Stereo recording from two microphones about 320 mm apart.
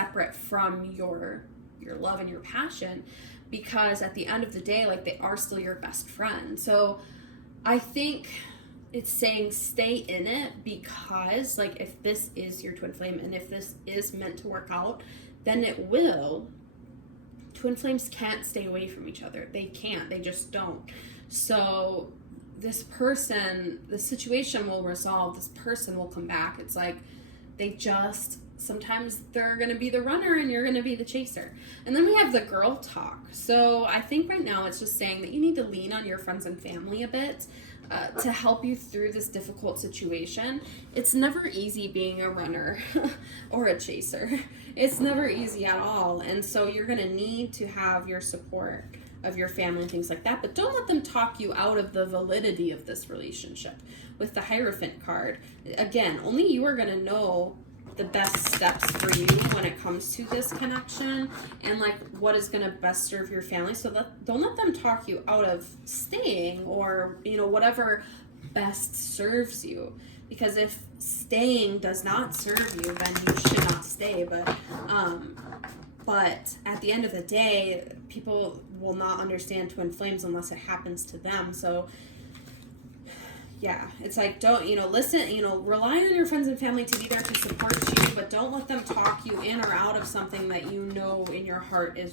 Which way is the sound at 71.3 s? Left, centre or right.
Centre.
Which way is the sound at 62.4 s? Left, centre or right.
Centre.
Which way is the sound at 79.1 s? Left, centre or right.
Right.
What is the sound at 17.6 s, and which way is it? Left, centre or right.
A woman's voice, right.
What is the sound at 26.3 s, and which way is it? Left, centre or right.
A woman's voice, right.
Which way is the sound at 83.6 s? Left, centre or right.
Right.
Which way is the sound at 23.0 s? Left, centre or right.
Right.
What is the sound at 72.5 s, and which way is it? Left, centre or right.
Speech, centre.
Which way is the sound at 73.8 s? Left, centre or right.
Centre.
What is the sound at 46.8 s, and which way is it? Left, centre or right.
Speech, right.